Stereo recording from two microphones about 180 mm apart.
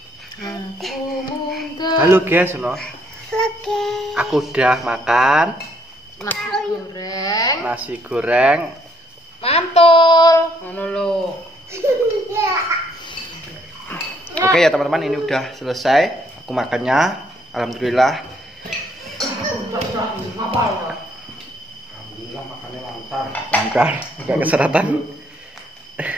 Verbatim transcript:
Halo guys, no. Aku udah makan nasi goreng. Nasi goreng mantul, ngono lho. Oke ya teman-teman, ini udah selesai aku makannya. Alhamdulillah. Alhamdulillah makannya lancar. Lancar, enggak keseratan.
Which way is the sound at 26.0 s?
10° right (ahead or behind).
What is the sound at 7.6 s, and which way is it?
Speech, 10° right (ahead or behind).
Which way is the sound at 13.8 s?
10° left (ahead or behind).